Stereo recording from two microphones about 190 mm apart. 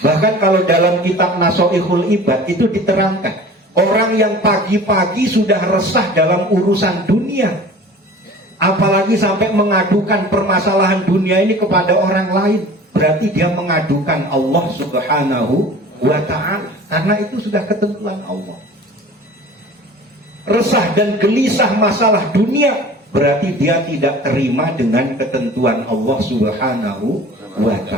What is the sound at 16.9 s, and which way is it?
A man's voice, 60° right (ahead or behind).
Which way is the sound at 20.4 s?
60° right (ahead or behind).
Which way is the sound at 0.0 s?
55° right (ahead or behind).